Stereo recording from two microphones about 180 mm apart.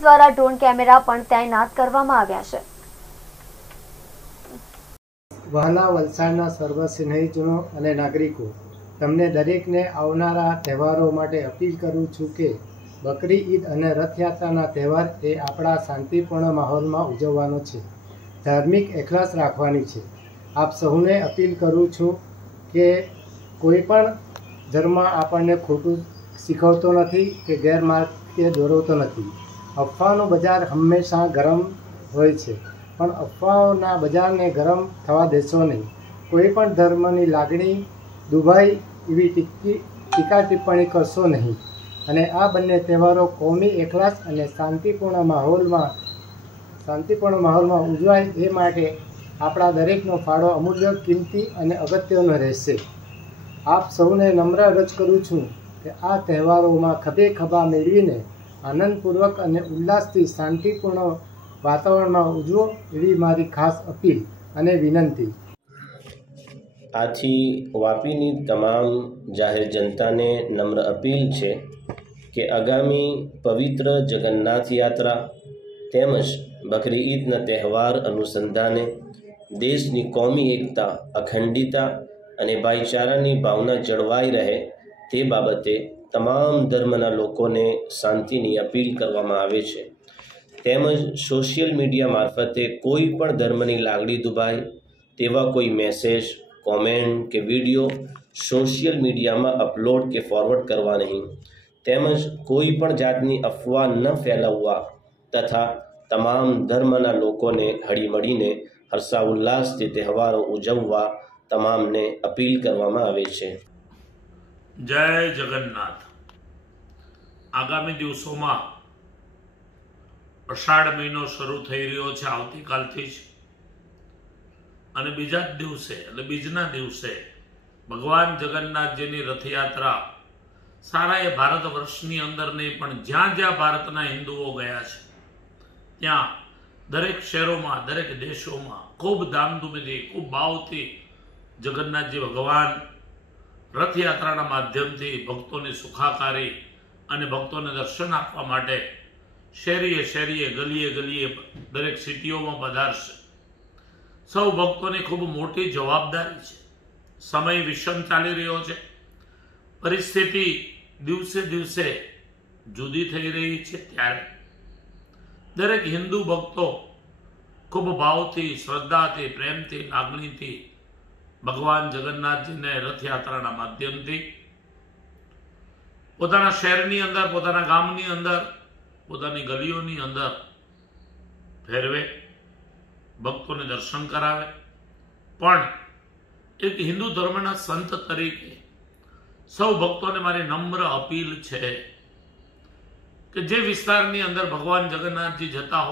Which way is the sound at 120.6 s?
Centre (ahead or behind).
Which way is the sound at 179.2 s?
Centre (ahead or behind).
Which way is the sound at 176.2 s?
Centre (ahead or behind).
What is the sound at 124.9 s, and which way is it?
A man's voice, 10° right (ahead or behind).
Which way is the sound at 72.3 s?
25° left (ahead or behind).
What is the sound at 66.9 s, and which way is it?
Speech, 25° left (ahead or behind).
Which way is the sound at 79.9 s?
25° left (ahead or behind).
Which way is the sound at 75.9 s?
25° left (ahead or behind).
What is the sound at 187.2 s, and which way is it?
A man's voice, centre (ahead or behind).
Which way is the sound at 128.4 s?
5° right (ahead or behind).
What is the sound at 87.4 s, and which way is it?
A man's voice, 25° left (ahead or behind).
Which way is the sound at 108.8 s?
20° left (ahead or behind).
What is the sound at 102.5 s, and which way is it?
A man's voice, 20° left (ahead or behind).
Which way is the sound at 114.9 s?
5° right (ahead or behind).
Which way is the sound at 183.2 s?
Centre (ahead or behind).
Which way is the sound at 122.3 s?
5° right (ahead or behind).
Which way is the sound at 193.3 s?
Centre (ahead or behind).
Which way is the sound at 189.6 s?
5° right (ahead or behind).